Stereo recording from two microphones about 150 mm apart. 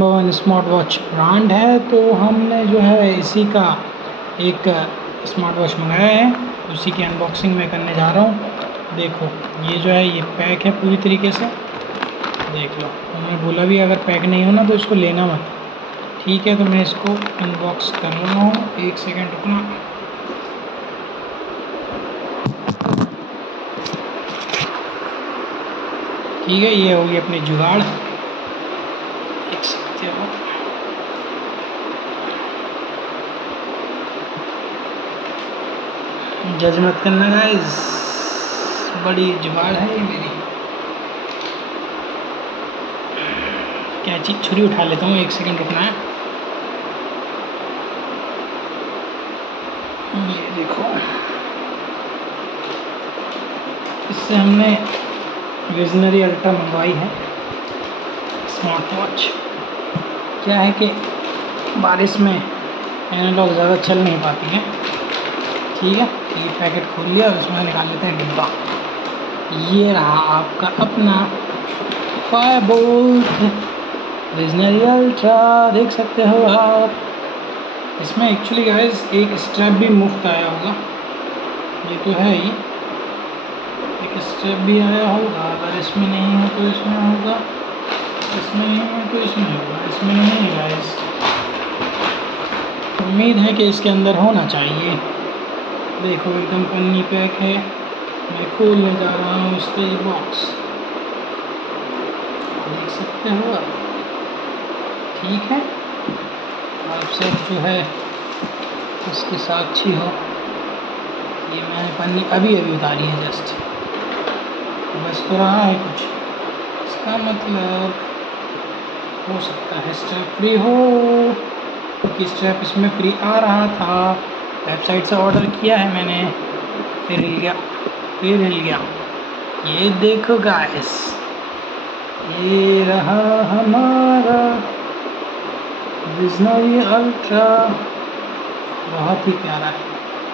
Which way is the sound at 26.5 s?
40° right (ahead or behind).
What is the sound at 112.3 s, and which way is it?
Speech, 25° right (ahead or behind).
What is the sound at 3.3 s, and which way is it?
Speech, 45° right (ahead or behind).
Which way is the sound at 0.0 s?
50° right (ahead or behind).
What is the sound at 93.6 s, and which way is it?
Speech, 45° right (ahead or behind).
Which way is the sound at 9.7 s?
40° right (ahead or behind).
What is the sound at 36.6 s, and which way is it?
Speech, 50° right (ahead or behind).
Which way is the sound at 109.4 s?
25° right (ahead or behind).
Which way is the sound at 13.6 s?
40° right (ahead or behind).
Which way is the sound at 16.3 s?
40° right (ahead or behind).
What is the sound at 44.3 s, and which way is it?
Speech, 55° right (ahead or behind).